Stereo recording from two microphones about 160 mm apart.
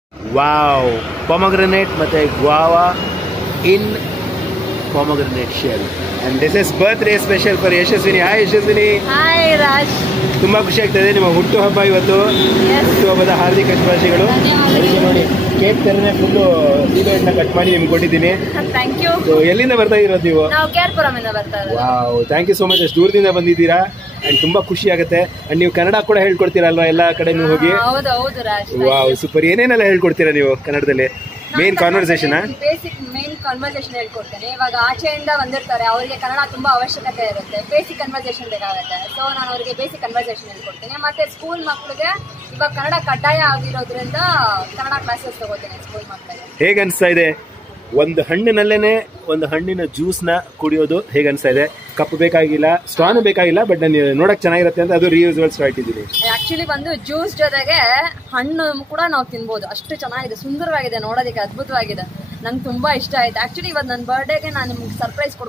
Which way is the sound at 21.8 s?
10° right (ahead or behind).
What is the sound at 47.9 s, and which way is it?
Speech, 15° right (ahead or behind).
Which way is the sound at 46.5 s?
5° right (ahead or behind).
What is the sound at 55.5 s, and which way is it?
Speech, centre (ahead or behind).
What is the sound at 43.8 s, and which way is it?
Speech, 10° right (ahead or behind).